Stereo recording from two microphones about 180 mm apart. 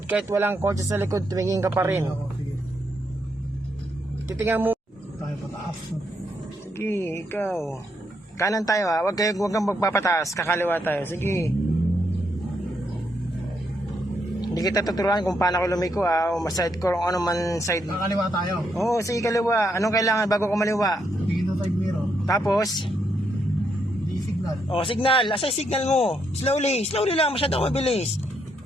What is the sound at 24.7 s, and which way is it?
A man's voice, 30° left (ahead or behind).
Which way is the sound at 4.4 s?
10° right (ahead or behind).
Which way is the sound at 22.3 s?
20° left (ahead or behind).